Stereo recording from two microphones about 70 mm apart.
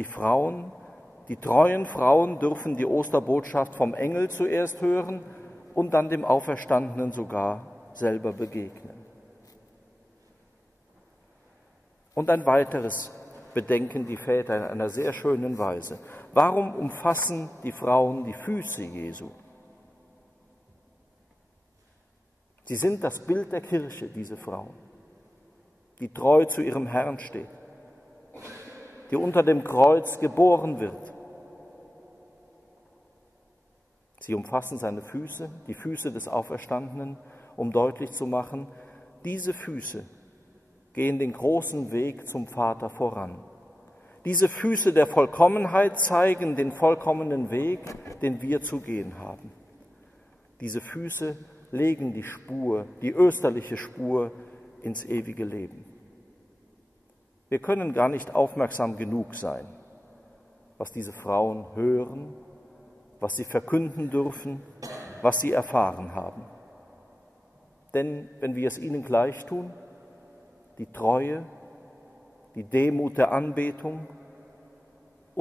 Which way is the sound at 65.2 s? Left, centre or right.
Left.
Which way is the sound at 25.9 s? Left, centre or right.
Left.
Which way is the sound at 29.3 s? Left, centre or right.
Left.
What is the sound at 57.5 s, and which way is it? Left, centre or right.
A man's voice, left.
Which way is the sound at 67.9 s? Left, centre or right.
Left.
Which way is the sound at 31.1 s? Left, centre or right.
Centre.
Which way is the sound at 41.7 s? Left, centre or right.
Left.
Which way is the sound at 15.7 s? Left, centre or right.
Left.